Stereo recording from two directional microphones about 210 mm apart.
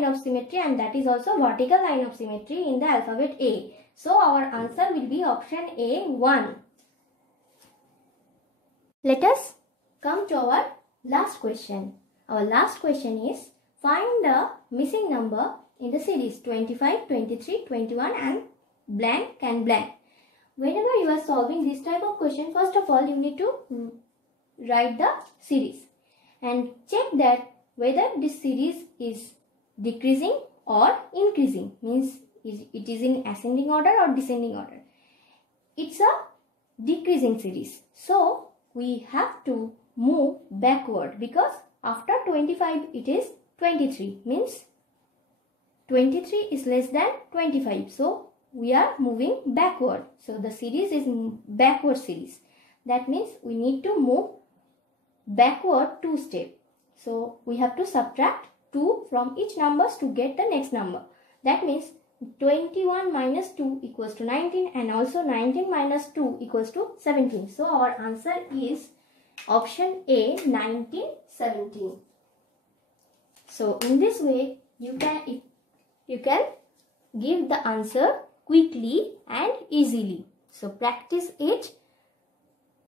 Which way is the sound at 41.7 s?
40° left (ahead or behind).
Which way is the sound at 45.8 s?
45° left (ahead or behind).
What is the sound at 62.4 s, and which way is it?
A woman's voice, 35° left (ahead or behind).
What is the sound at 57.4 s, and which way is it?
Speech, 35° left (ahead or behind).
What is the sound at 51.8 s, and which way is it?
A woman's voice, 45° left (ahead or behind).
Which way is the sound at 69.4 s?
50° left (ahead or behind).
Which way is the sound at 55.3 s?
40° left (ahead or behind).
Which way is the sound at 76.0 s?
20° left (ahead or behind).